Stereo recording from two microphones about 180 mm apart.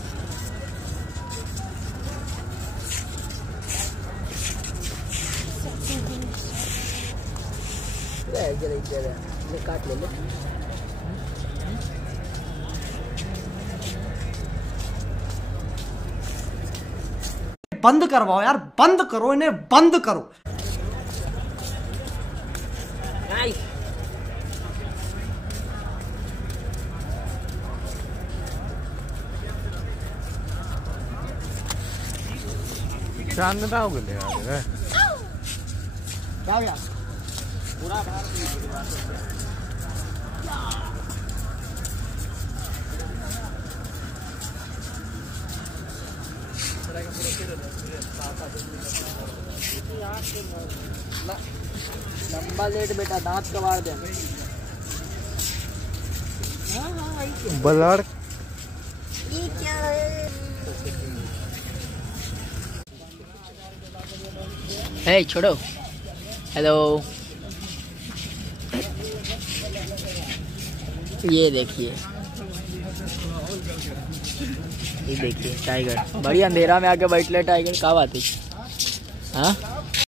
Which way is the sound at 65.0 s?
Centre (ahead or behind).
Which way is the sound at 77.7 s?
35° right (ahead or behind).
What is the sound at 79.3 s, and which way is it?
Speech, 25° right (ahead or behind).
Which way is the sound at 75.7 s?
10° right (ahead or behind).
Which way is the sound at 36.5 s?
35° right (ahead or behind).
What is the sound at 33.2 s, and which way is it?
Speech, 5° right (ahead or behind).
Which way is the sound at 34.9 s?
30° left (ahead or behind).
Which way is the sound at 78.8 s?
40° right (ahead or behind).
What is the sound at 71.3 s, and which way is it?
Speech, 30° right (ahead or behind).